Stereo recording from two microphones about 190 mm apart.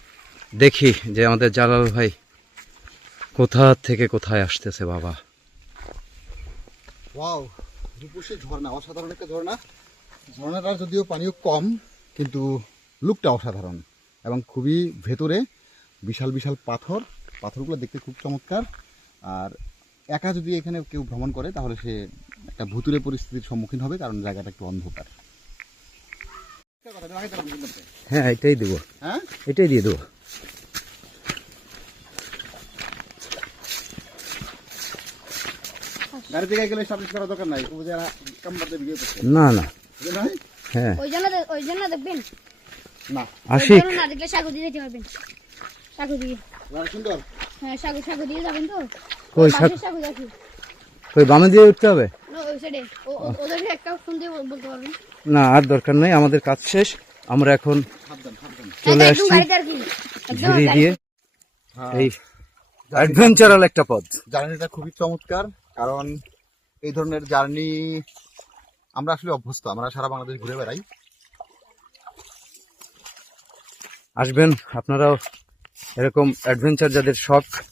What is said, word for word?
দেখি যে আমাদের জালাল ভাই কোথা থেকে কোথায় আসতেছে বাবা। ওয়াও, রূপসী ঝর্ণা, অসাধারণ একটা ঝর্ণা। ঝর্ণাটার যদিও পানিও কম, কিন্তু লুকটা অসাধারণ এবং খুবই ভেতরে বিশাল বিশাল পাথর। পাথরগুলো দেখতে খুব চমৎকার। আর একা যদি এখানে কেউ ভ্রমণ করে তাহলে সে একটা ভুতুরে পরিস্থিতির সম্মুখীন হবে, কারণ জায়গাটা একটু অন্ধকার। হ্যাঁ, এটাই দেবো। হ্যাঁ, এটাই দিয়ে দেবো। গাড়ি থেকে গেলে সার্ভিস করার দরকার নাই, না না। হ্যাঁ, ওই জন্য ওই জন্য দেখবেন না, আশিক না দেখলে সাগু দিয়ে যেতে পারবেন। সাগু দিয়ে সুন্দর। হ্যাঁ, সাগু সাগু দিয়ে যাবেন তো। কই সাগু দেখি, কই বামে দিয়ে উঠতে হবে না, ওই সাইডে ওদের একটা ফোন দিয়ে বলতে পারবেন না। আর দরকার নাই, আমাদের কাজ শেষ। আমরা এখন চলে আসছি ঝুড়ি দিয়ে। এই অ্যাডভেঞ্চারাল একটা পথ। জার্নিটা খুবই চমৎকার, কারণ এই ধরনের জার্নি আমরা আসলে অভ্যস্ত। আমরা সারা বাংলাদেশ ঘুরে বেড়াই। আসবেন আপনারাও, এরকম অ্যাডভেঞ্চার যাদের শখ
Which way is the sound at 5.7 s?
45° right (ahead or behind).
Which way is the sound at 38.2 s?
60° right (ahead or behind).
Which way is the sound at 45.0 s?
60° right (ahead or behind).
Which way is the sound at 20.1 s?
35° left (ahead or behind).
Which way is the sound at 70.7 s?
50° right (ahead or behind).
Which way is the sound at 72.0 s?
30° right (ahead or behind).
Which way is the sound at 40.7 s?
15° left (ahead or behind).